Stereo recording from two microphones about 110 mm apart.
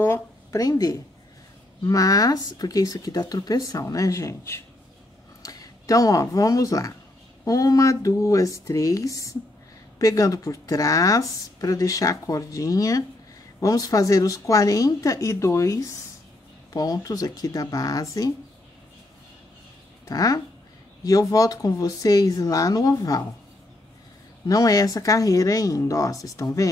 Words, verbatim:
vou prender. Mas, porque isso aqui dá tropeção, né, gente? Então, ó, vamos lá. Uma, duas, três, pegando por trás, pra deixar a cordinha. Vamos fazer os quarenta e dois pontos aqui da base, tá? E eu volto com vocês lá no oval. Não é essa carreira ainda, ó, vocês estão vendo?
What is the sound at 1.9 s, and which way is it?
Speech, 30° left (ahead or behind).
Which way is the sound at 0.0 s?
30° left (ahead or behind).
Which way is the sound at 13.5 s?
30° left (ahead or behind).